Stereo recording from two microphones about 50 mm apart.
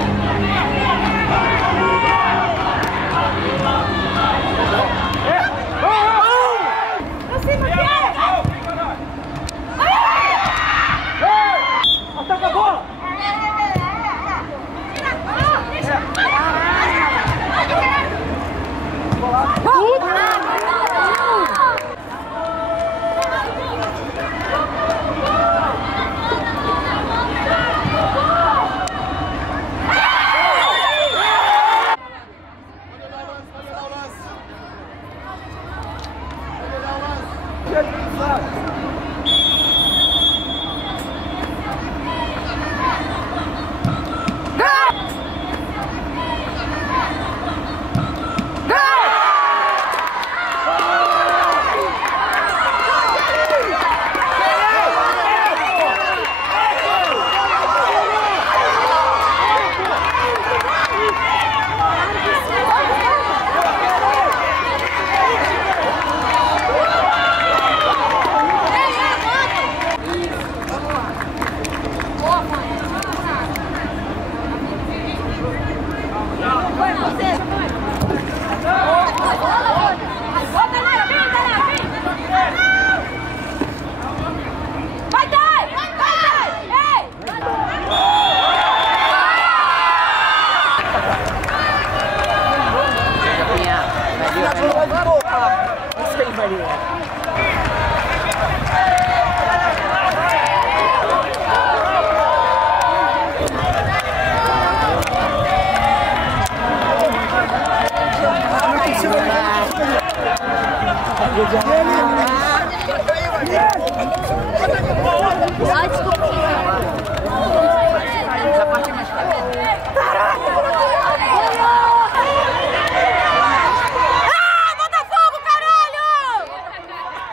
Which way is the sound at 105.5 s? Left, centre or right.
Centre.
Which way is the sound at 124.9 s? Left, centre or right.
Centre.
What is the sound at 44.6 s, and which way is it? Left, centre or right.
Music, right.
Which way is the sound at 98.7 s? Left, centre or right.
Centre.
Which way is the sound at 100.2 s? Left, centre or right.
Centre.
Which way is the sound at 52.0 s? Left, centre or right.
Right.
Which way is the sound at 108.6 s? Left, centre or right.
Right.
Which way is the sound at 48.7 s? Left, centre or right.
Right.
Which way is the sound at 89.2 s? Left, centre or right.
Right.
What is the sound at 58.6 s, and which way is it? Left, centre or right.
Run, centre.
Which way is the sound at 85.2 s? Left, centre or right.
Right.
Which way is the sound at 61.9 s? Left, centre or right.
Centre.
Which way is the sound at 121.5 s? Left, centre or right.
Right.